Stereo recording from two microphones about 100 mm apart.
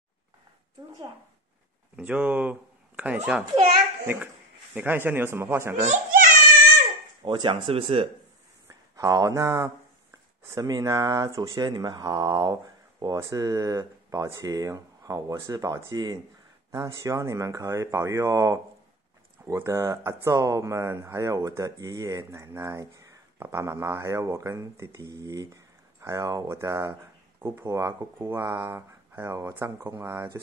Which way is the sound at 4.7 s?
20° right (ahead or behind).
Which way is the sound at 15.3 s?
35° right (ahead or behind).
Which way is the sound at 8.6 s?
35° right (ahead or behind).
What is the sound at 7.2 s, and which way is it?
Speech, 55° right (ahead or behind).